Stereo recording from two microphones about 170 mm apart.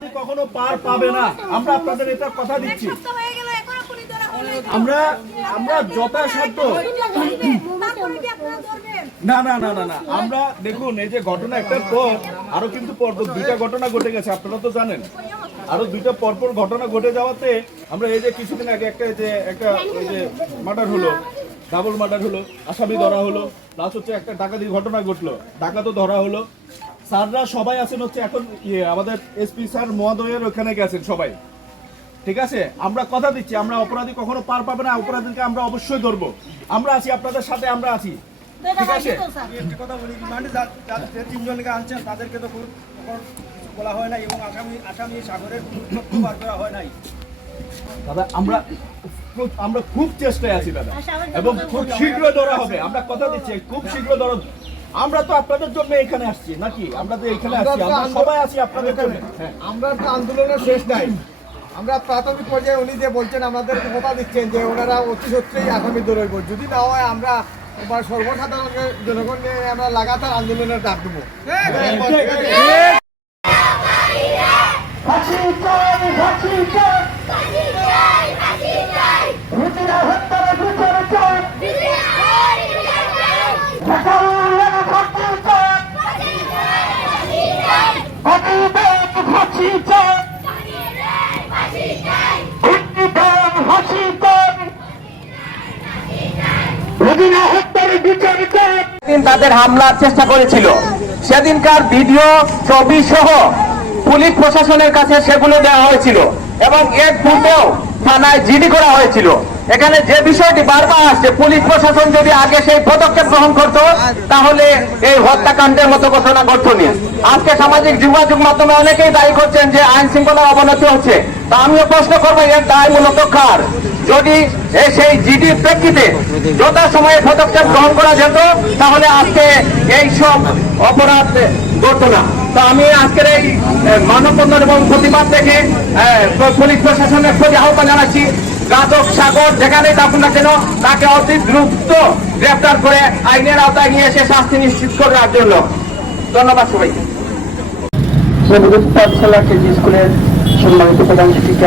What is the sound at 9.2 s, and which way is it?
Speech, 10° left (ahead or behind).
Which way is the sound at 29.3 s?
25° left (ahead or behind).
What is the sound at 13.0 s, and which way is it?
Speech, 20° left (ahead or behind).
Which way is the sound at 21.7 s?
25° left (ahead or behind).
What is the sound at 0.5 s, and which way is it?
Speech, 20° left (ahead or behind).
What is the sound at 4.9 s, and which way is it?
Speech, 5° left (ahead or behind).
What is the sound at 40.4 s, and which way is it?
Speech, centre (ahead or behind).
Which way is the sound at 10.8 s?
15° left (ahead or behind).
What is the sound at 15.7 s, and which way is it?
Speech, 20° left (ahead or behind).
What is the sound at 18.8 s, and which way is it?
Speech, 20° left (ahead or behind).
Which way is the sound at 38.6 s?
20° right (ahead or behind).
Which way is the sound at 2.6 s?
5° right (ahead or behind).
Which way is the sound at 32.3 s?
Centre (ahead or behind).